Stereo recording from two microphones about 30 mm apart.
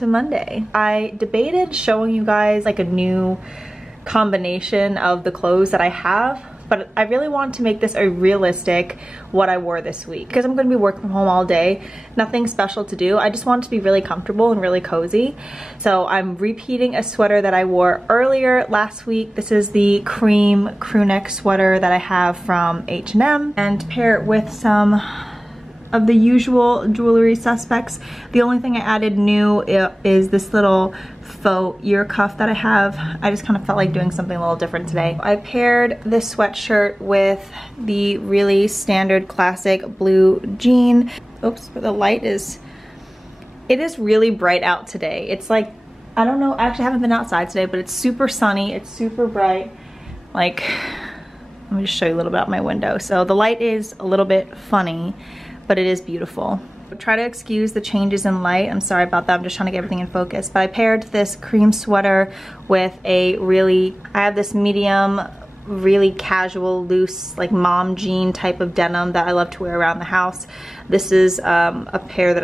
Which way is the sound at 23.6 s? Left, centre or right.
Centre.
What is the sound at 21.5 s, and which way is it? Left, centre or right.
Speech, right.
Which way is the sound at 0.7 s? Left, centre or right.
Right.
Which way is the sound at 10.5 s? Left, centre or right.
Centre.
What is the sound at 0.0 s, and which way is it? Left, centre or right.
A woman's voice, centre.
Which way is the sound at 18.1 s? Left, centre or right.
Right.